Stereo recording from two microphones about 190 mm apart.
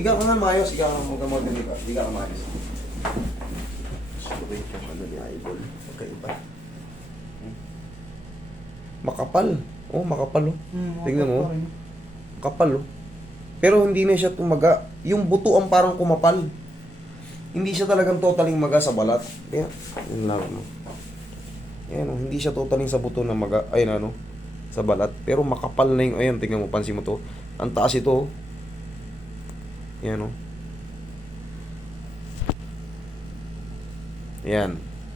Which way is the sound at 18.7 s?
15° left (ahead or behind).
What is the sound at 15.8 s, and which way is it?
Speech, 15° left (ahead or behind).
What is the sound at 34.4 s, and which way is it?
Speech, 5° left (ahead or behind).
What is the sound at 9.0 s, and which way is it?
Speech, 5° right (ahead or behind).